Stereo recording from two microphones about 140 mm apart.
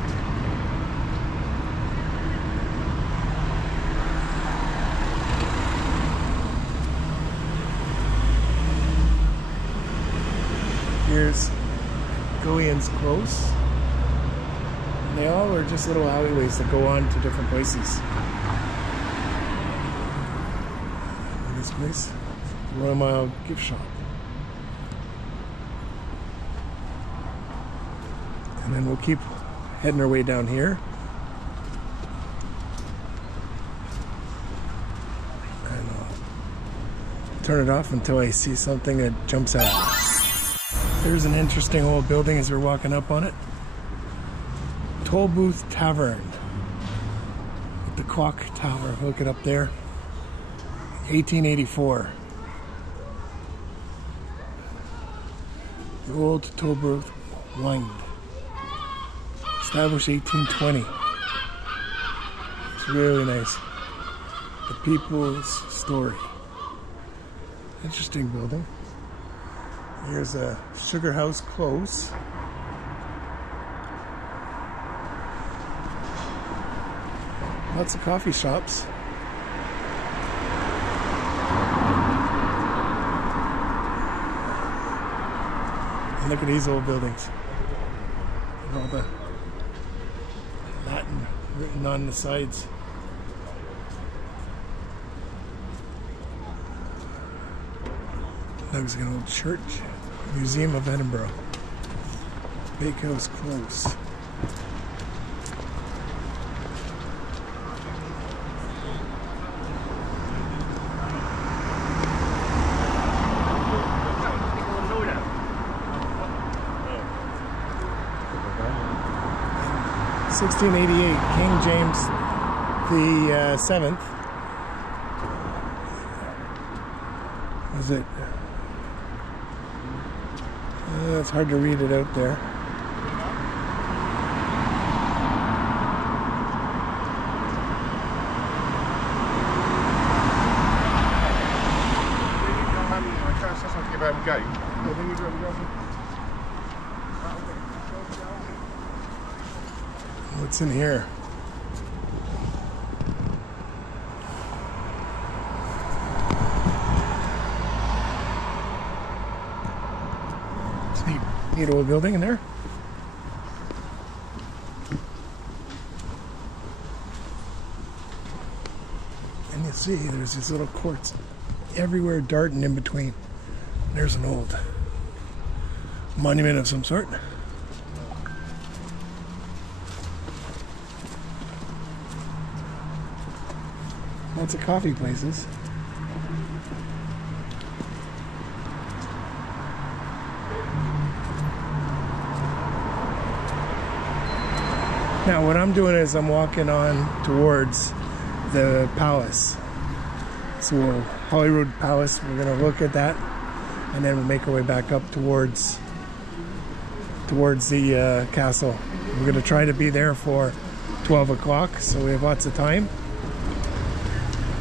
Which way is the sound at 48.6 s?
15° left (ahead or behind).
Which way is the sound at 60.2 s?
5° left (ahead or behind).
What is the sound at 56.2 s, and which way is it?
Speech, 15° left (ahead or behind).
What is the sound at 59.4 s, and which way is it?
Crow, 5° left (ahead or behind).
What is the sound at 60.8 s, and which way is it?
Fowl, 5° left (ahead or behind).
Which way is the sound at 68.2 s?
30° left (ahead or behind).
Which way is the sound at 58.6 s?
5° left (ahead or behind).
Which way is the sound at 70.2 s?
15° right (ahead or behind).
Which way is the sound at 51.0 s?
15° left (ahead or behind).